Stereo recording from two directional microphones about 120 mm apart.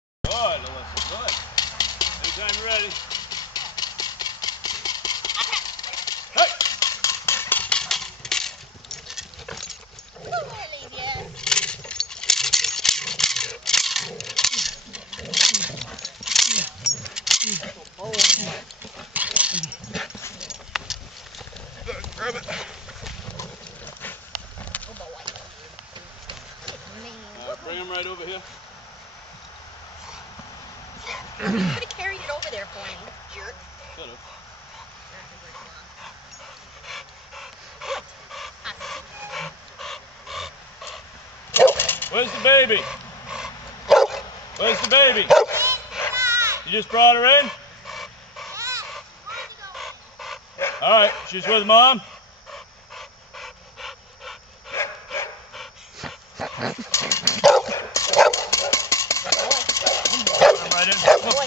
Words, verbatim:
Good, Alyssa, good. Anytime you're ready. Hey! Grab it. Uh, bring him right over here. You could have carried it over there for him, jerk. Should have. Where's the baby? Where's the baby? You just brought her in? Alright, she's with Mom? Come right in.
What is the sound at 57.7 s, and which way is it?
Dog, 25° left (ahead or behind).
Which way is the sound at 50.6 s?
25° left (ahead or behind).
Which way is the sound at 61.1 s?
25° left (ahead or behind).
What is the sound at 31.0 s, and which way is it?
Dog, centre (ahead or behind).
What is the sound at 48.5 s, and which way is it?
Crow, 25° right (ahead or behind).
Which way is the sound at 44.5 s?
20° left (ahead or behind).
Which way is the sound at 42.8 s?
5° right (ahead or behind).